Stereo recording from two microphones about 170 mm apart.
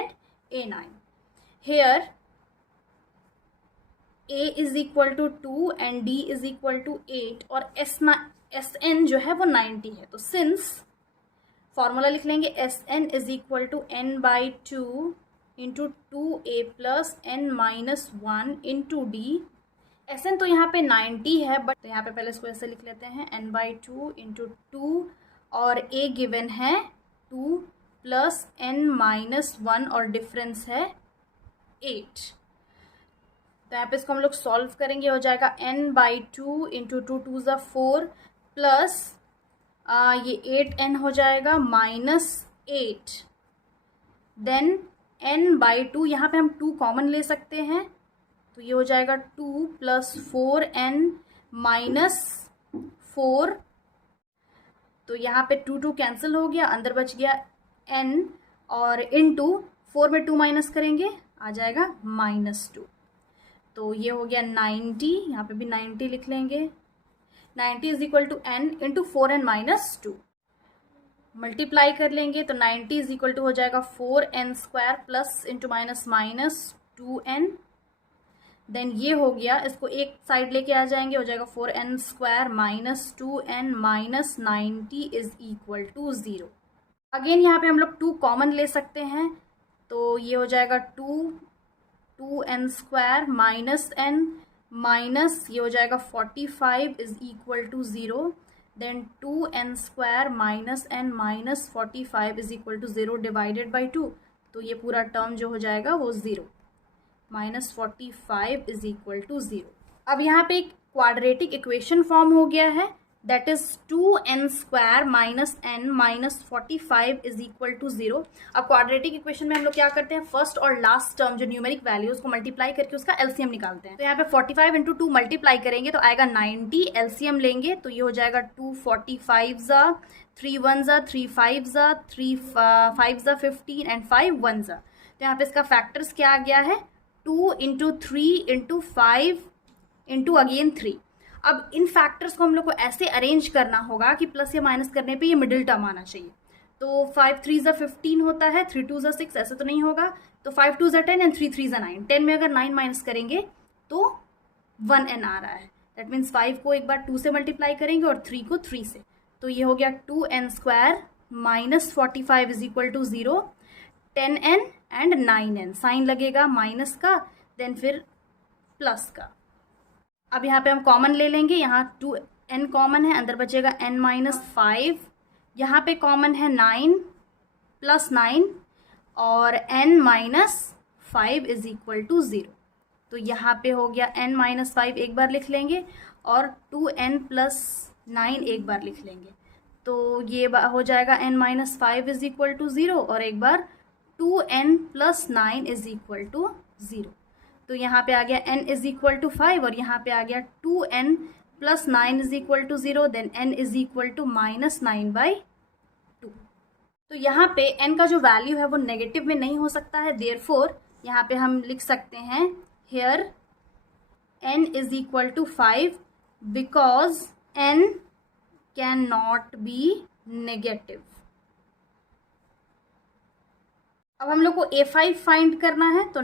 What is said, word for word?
A nine. Here A is equal to two and D is equal to eight और S ना S N जो है वो ninety है. तो since फॉर्मूला लिख लेंगे S N is equal to N by two into two A plus N minus one into D. S N तो यहाँ पे ninety है बट तो यहाँ पे पहले इसको ऐसे लिख लेते हैं N by two into two और A गिवन है two plus N minus one और डिफरेंस है eight. तो यहाँ पे इसको हम लोग सॉल्व करेंगे, हो जाएगा n by two into two to ज़ा फोर प्लस ये एट एन हो जाएगा minus eight, then n by two, यहाँ पे हम टू कॉमन ले सकते हैं तो ये हो जाएगा two plus four N minus four. तो यहाँ पे टू टू कैंसिल हो गया, अंदर बच गया n और इनटू फोर में टू माइनस करेंगे आ जाएगा माइनस टू. तो ये हो गया नाइन्टी, यहाँ पे भी नाइन्टी लिख लेंगे. Ninety is equal to N into four N minus two. Multiply कर लेंगे तो नाइन्टी इज इक्वल टू हो जाएगा four N square plus into minus minus two N. Then ये हो गया, इसको एक साइड लेके आ जाएंगे, हो जाएगा four N square minus two N minus ninety is equal to zero. Again यहाँ पे हम लोग टू कॉमन ले सकते हैं तो ये हो जाएगा to to N square minus N minus ये हो जाएगा forty five is equal to zero. Then to N square minus N minus forty five is equal to zero divided by two. तो ये पूरा टर्म जो हो जाएगा वो zero, minus forty five is equal to zero. अब यहाँ पे एक क्वाड्रेटिक इक्वेशन फॉर्म हो गया है, that is to N square minus N minus forty five is equal to zero. अब क्वाड्रेटिक इक्वेशन में हम लोग क्या करते हैं, फर्स्ट और लास्ट टर्म जो न्यूमेरिक वैल्यू उसको मल्टीप्लाई करके उसका एलसीएम निकालते हैं. तो यहाँ पे forty five into two multiply करेंगे तो आएगा नाइन्टी. एलसीएम लेंगे तो ये हो जाएगा टू फोर्टी फाइव ज़ा, थ्री वन ज़ा, थ्री फाइव ज़ा, थ्री फाइव ज़ा फिफ्टीन एंड फाइव वन ज़ा. तो यहाँ पे इसका फैक्टर्स क्या आ गया है, two into three into five into again three. अब इन फैक्टर्स को हम लोग को ऐसे अरेंज करना होगा कि प्लस या माइनस करने पे ये मिडिल टर्म आना चाहिए. तो फाइव थ्री ज़ा फिफ्टीन होता है, थ्री टू ज़ा सिक्स, ऐसे तो नहीं होगा. तो फाइव टू ज़ा टेन एंड थ्री थ्री ज़ा नाइन. टेन में अगर नाइन माइनस करेंगे तो वन एन आ रहा है. दैट मीन्स फाइव को एक बार टू से मल्टीप्लाई करेंगे और थ्री को थ्री से. तो ये हो गया to N square minus forty five is equal to zero, ten N and nine N. Sign लगेगा माइनस का देन फिर प्लस का. अब यहाँ पे हम कॉमन ले लेंगे, यहाँ टू एन कॉमन है, अंदर बचेगा एन माइनस फाइव. यहाँ पे कॉमन है नाइन प्लस नाइन और N minus five is equal to zero. तो यहाँ पे हो गया एन माइनस फाइव एक बार लिख लेंगे और टू एन प्लस नाइन एक बार लिख लेंगे. तो ये हो जाएगा N minus five is equal to zero और एक बार to N plus nine is equal to zero. तो यहाँ पे आ गया n is equal to five और यहाँ पे आ गया to N plus nine is equal to zero. Then n is equal to minus nine by two. तो यहाँ पे n का जो वैल्यू है वो नेगेटिव में नहीं हो सकता है, देयरफॉर यहाँ पे हम लिख सकते हैं hair n is equal to five because n can not be negative. अब हम लोग को ए फाइव फाइंड करना है तो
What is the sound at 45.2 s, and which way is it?
A woman's voice, 30° left (ahead or behind).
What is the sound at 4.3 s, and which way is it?
Speech, 30° left (ahead or behind).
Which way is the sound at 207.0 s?
35° left (ahead or behind).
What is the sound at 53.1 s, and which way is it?
A woman's voice, 25° left (ahead or behind).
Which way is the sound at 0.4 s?
30° left (ahead or behind).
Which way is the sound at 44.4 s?
30° left (ahead or behind).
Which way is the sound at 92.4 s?
30° left (ahead or behind).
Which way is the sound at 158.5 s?
55° left (ahead or behind).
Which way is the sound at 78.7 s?
30° left (ahead or behind).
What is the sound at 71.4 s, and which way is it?
A woman's voice, 25° left (ahead or behind).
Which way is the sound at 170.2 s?
40° left (ahead or behind).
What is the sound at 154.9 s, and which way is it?
A woman's voice, 50° left (ahead or behind).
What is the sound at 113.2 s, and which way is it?
A woman's voice, 35° left (ahead or behind).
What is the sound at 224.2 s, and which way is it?
A woman's voice, 25° left (ahead or behind).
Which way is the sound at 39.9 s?
30° left (ahead or behind).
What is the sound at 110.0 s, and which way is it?
A woman's voice, 20° left (ahead or behind).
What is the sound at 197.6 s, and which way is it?
A woman's voice, 45° left (ahead or behind).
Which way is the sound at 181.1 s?
50° left (ahead or behind).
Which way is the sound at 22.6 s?
30° left (ahead or behind).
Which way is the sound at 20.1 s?
30° left (ahead or behind).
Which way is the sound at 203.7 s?
50° left (ahead or behind).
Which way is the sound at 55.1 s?
30° left (ahead or behind).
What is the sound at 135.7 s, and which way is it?
A woman's voice, 55° left (ahead or behind).